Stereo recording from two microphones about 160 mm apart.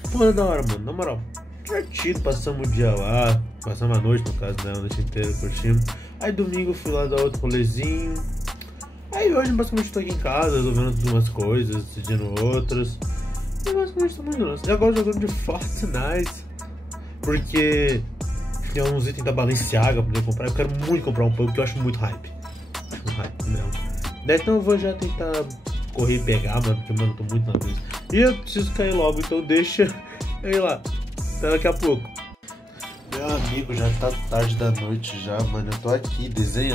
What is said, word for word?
Pô, da hora, mano, na moral. Divertido, passamos o dia lá, passamos a noite no caso, né, a noite inteira curtindo. Aí domingo eu fui lá dar outro rolezinho. Aí hoje basicamente estou aqui em casa, resolvendo umas coisas, decidindo outras. E basicamente estou muito nosso. E agora jogando de Fortnite, porque tem uns itens da Balenciaga pra eu comprar. Eu quero muito comprar um pouco, porque eu acho muito hype. Acho um hype mesmo. Então eu vou já tentar correr e pegar, mano, porque mano, eu tô muito na brisa. E eu preciso cair logo, então deixa eu ir lá. Até daqui a pouco. Meu amigo, já tá tarde da noite já, mano. Eu tô aqui desenhando.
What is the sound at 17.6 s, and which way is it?
Speech, 20° left (ahead or behind).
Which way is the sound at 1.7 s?
Centre (ahead or behind).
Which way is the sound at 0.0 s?
10° left (ahead or behind).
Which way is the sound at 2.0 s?
20° left (ahead or behind).